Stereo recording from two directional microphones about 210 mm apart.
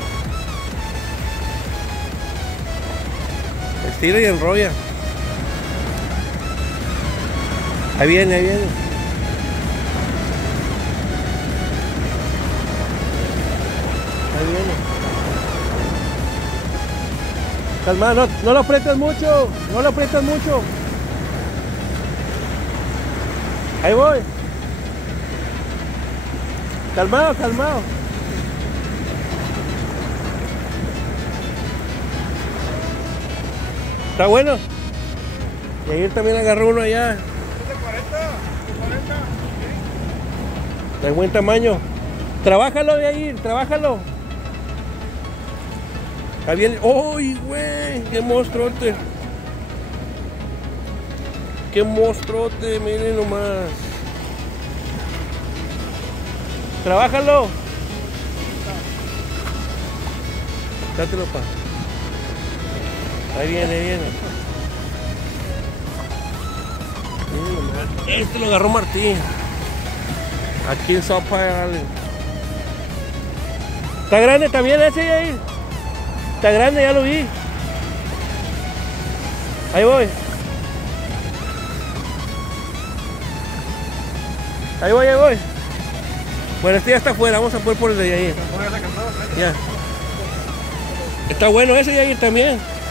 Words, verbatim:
Estira y enrolla. Ahí viene, ahí viene. Ahí viene. Calma, no, no lo aprietas mucho. No lo aprietas mucho. Ahí voy. Calmado, calmado. ¿Está bueno? Y ayer también agarró uno allá. De buen tamaño. Trabájalo de ahí, trabájalo. Ahí viene. ¡Uy, güey! ¡Qué monstruote! ¡Qué monstruote! Miren nomás. Trabájalo. Dátelo, pa. Ahí viene, ahí viene. Miren nomás. Este lo agarró Martín. Aquí en South Pine Island. Está grande también ese ahí. Está grande, ya lo vi. Ahí voy. Ahí voy, ahí voy. Bueno, este ya está afuera, vamos a poner por el de ahí. Ya. Está bueno ese ahí también.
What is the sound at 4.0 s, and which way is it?
Speech, 10° left (ahead or behind).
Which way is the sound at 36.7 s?
5° left (ahead or behind).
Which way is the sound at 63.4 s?
5° left (ahead or behind).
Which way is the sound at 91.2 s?
30° left (ahead or behind).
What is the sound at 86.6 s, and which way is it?
Speech, 15° left (ahead or behind).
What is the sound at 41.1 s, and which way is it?
Speech, 10° left (ahead or behind).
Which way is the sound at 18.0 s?
20° right (ahead or behind).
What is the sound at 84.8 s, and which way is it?
Speech, 5° right (ahead or behind).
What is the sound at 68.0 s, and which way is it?
Speech, 35° left (ahead or behind).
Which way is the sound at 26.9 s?
10° right (ahead or behind).